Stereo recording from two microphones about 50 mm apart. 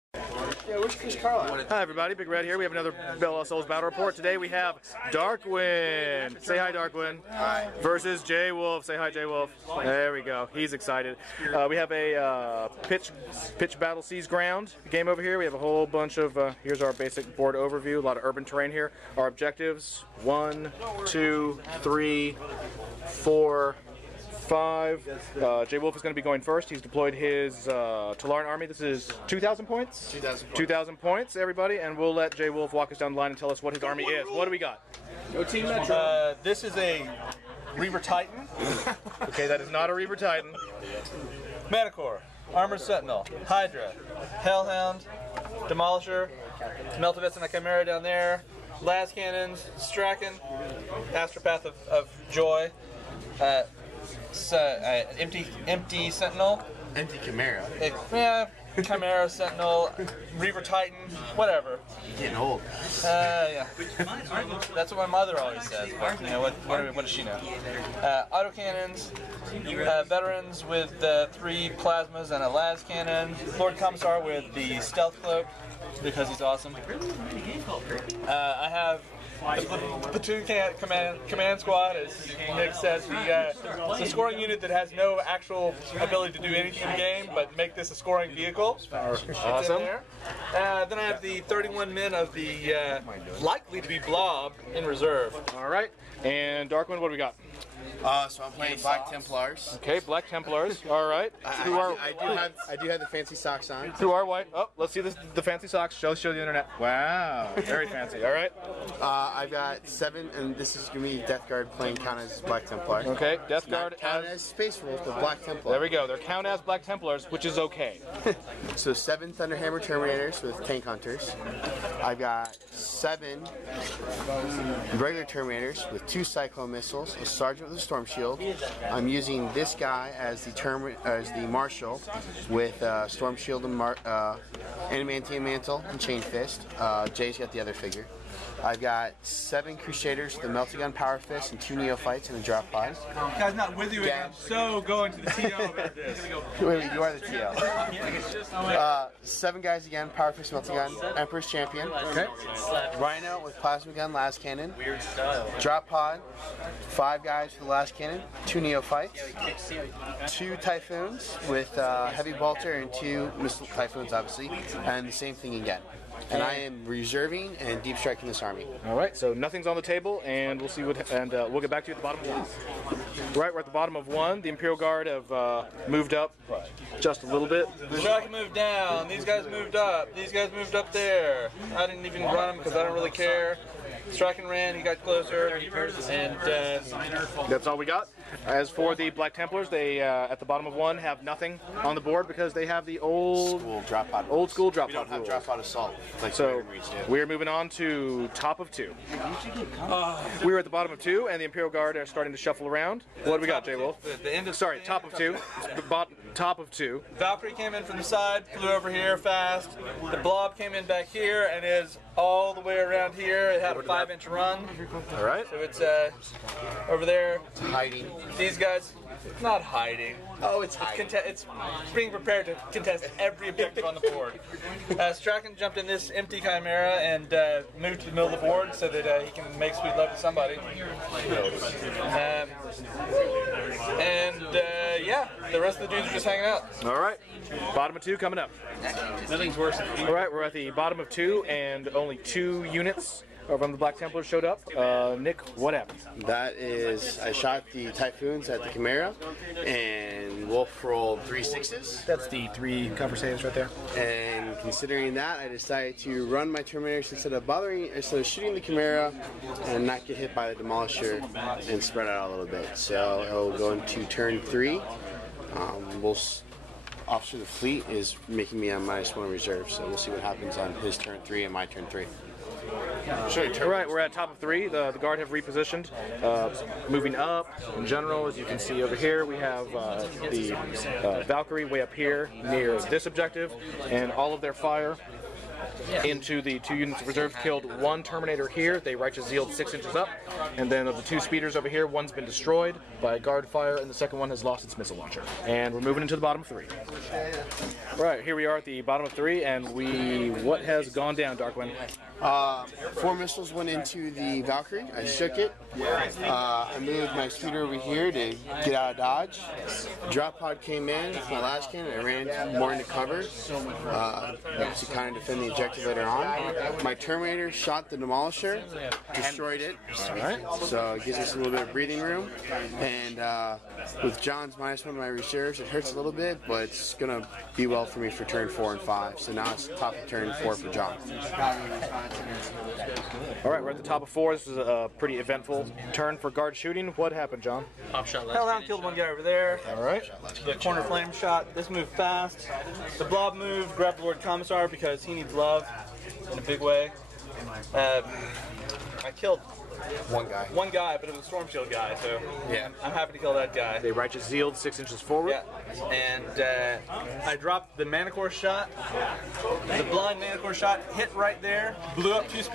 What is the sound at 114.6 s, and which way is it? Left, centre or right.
Speech, left.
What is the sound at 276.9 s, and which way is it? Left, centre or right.
Speech, centre.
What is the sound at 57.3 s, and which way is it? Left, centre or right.
Speech, centre.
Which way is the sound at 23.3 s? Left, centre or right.
Centre.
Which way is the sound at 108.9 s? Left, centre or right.
Left.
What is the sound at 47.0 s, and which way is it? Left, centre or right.
Speech, right.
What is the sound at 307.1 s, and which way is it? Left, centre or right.
A man's voice, left.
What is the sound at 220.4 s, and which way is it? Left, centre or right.
A man's voice, left.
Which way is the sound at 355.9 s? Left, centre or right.
Right.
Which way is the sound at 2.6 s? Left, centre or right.
Left.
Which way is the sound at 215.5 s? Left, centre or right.
Centre.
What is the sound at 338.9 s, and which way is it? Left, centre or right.
Speech, right.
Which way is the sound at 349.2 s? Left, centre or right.
Centre.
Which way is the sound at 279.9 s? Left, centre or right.
Centre.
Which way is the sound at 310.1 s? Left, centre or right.
Left.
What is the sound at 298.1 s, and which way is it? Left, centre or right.
A man's voice, centre.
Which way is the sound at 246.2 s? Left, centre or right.
Left.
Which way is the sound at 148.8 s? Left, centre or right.
Left.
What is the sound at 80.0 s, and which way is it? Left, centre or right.
Speech, centre.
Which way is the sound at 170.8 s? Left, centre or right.
Centre.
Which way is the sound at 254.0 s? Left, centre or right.
Left.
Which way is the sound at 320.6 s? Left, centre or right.
Left.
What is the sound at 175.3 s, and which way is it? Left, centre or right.
Speech, centre.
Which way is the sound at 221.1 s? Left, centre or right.
Right.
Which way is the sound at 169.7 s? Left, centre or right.
Centre.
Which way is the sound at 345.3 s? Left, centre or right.
Right.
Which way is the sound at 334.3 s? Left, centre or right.
Left.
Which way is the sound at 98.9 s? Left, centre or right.
Left.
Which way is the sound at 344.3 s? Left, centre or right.
Right.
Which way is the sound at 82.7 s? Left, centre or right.
Right.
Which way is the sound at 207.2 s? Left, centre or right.
Centre.